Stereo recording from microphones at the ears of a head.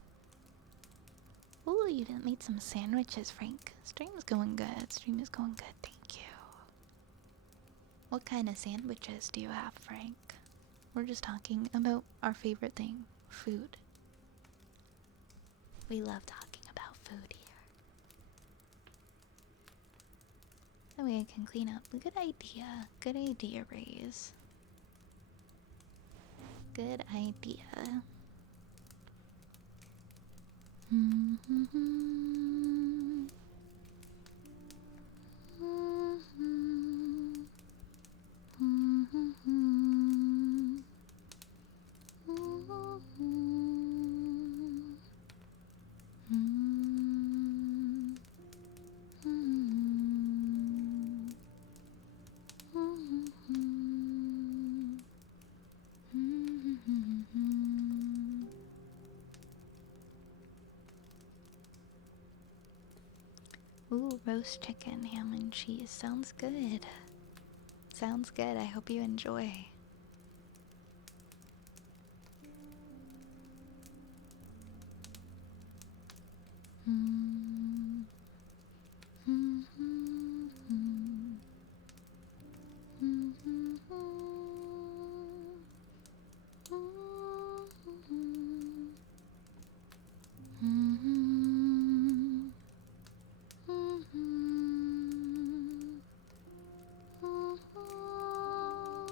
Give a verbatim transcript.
Ooh, you didn't make some sandwiches, Frank. Stream's going good. Stream is going good. Thank you. What kind of sandwiches do you have, Frank? We're just talking about our favorite thing, food. We love talking about food here. That way I can clean up. Good idea. Good idea, Raze. Good idea. Mm-hmm. Mm-hmm. Mm-hmm. Mm-hmm. Ooh, roast chicken, ham and cheese. Sounds good. Sounds good. I hope you enjoy. Mm. Mm-hmm. Mm-hmm. Mm-hmm.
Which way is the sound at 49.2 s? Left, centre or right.
Left.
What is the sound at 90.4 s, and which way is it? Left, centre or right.
Music, right.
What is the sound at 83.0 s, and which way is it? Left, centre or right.
Humming, left.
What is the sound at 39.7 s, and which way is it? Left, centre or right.
Humming, left.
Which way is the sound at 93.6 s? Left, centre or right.
Left.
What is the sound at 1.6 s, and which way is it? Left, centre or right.
Speech, right.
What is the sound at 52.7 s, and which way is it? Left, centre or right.
Humming, left.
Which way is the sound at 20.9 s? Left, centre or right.
Left.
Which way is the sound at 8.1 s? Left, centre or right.
Right.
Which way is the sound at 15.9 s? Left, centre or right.
Left.